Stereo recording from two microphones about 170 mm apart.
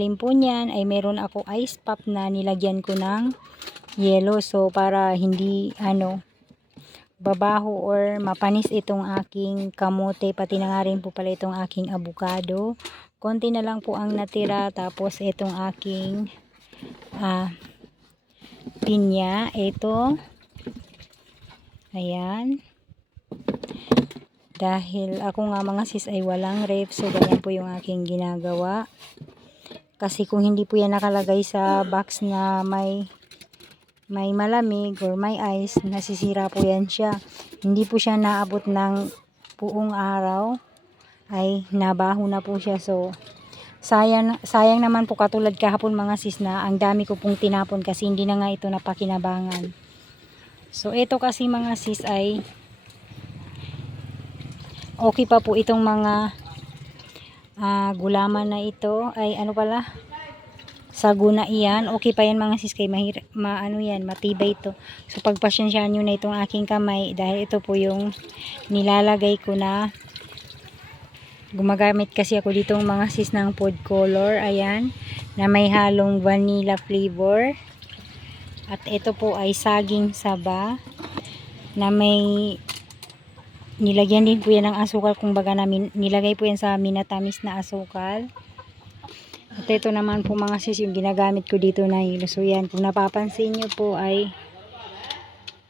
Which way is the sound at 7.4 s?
5° right (ahead or behind).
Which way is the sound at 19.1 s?
5° right (ahead or behind).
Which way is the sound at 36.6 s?
20° right (ahead or behind).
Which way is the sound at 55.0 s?
Centre (ahead or behind).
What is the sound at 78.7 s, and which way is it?
Speech, centre (ahead or behind).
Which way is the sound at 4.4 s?
5° right (ahead or behind).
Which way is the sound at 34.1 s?
15° right (ahead or behind).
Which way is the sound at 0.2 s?
5° right (ahead or behind).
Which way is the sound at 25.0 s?
Centre (ahead or behind).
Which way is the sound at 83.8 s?
Centre (ahead or behind).